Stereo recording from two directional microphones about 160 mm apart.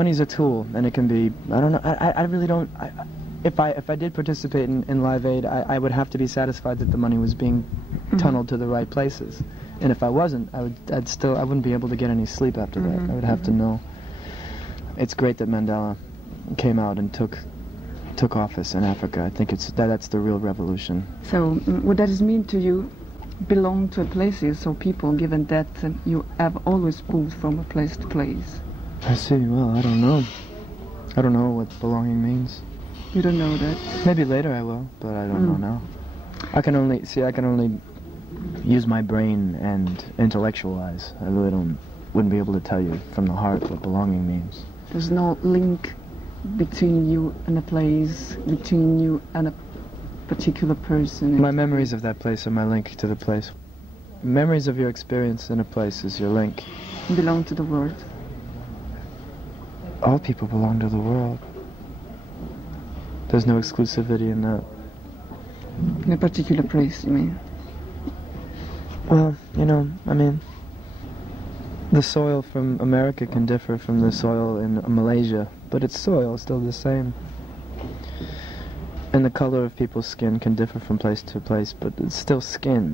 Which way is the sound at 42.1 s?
25° left (ahead or behind).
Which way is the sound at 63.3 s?
25° left (ahead or behind).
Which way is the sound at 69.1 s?
30° left (ahead or behind).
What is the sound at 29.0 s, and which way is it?
Speech, 25° left (ahead or behind).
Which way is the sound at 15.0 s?
30° left (ahead or behind).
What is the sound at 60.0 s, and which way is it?
Speech, 25° left (ahead or behind).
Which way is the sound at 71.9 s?
25° left (ahead or behind).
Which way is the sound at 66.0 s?
20° left (ahead or behind).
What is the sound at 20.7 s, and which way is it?
Speech, 25° left (ahead or behind).